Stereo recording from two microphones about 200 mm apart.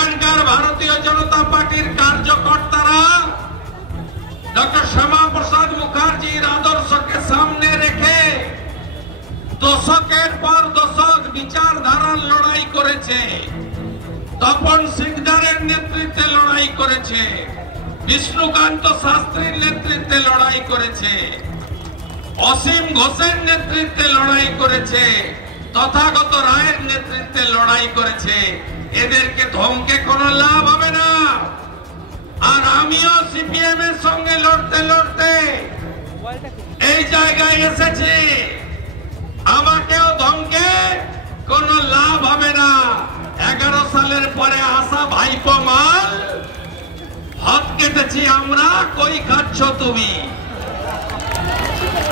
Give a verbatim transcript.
ভারতীয় জনতা পার্টির কার্যকর্তারা ডক্টর শ্যামা প্রসাদ মুখার্জির আদর্শকে সামনে রেখে দশকের পর দশক বিচারধারার লড়াই করেছে, তপন সিকদারের নেতৃত্বে লড়াই করেছে, বিষ্ণুকান্ত শাস্ত্রীর নেতৃত্বে লড়াই করেছে, অসীম ঘোষের নেতৃত্বে লড়াই করেছে, তথাগত রায়ের নেতৃত্বে লড়াই করেছে। এদেরকে ধমকে কোনো লাভ হবে না। আর আমিও সিপিএম এর সঙ্গে লড়তে লড়তে এই জায়গায় এসেছি, আমাকেও ধমকে কোনো লাভ হবে না। এগারো সালের পরে আসা ভাইপো মাল হাত কেটেছি আমরা, কই খাচ্ছ তুমি?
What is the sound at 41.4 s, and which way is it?
Speech, 20° left (ahead or behind).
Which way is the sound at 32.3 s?
20° left (ahead or behind).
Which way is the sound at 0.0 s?
20° left (ahead or behind).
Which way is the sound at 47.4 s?
20° left (ahead or behind).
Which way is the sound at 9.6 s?
20° left (ahead or behind).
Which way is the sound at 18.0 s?
25° left (ahead or behind).